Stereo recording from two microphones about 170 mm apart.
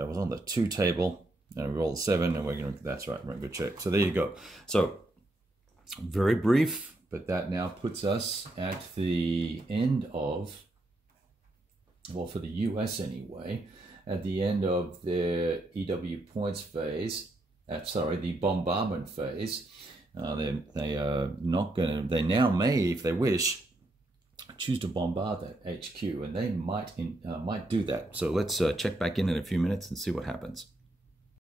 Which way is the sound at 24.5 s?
30° right (ahead or behind).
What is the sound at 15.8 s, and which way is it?
Speech, 35° right (ahead or behind).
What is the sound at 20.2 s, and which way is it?
Speech, 25° right (ahead or behind).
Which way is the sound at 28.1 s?
5° right (ahead or behind).